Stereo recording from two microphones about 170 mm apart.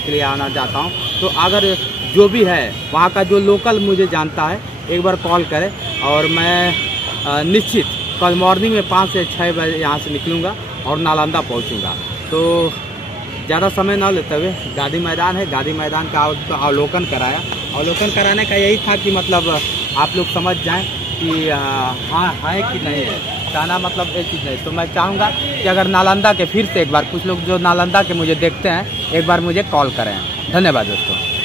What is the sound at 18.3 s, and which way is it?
Speech, 80° left.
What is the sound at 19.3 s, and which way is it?
A man's voice, 15° left (ahead or behind).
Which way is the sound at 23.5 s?
15° left (ahead or behind).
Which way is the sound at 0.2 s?
5° left (ahead or behind).